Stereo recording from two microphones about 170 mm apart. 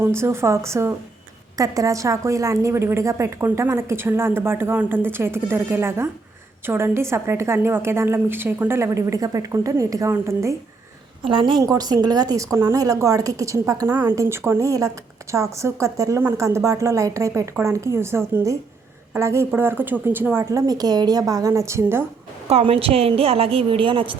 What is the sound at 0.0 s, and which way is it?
A woman's voice, 15° right (ahead or behind).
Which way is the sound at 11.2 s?
30° right (ahead or behind).